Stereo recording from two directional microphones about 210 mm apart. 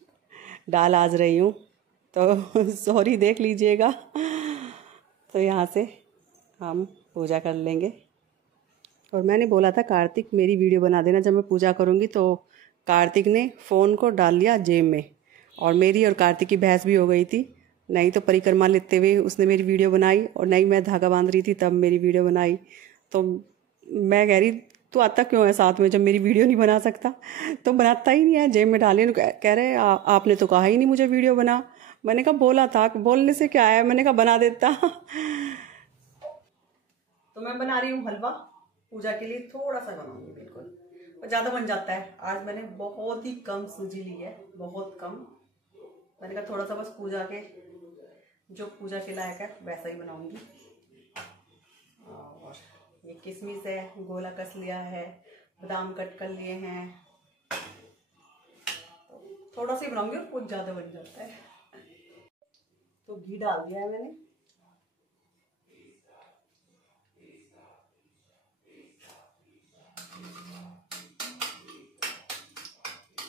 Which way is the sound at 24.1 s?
40° right (ahead or behind).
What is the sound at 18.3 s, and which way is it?
Speech, 40° right (ahead or behind).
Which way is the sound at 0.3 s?
35° right (ahead or behind).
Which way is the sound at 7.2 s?
30° right (ahead or behind).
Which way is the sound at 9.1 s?
40° right (ahead or behind).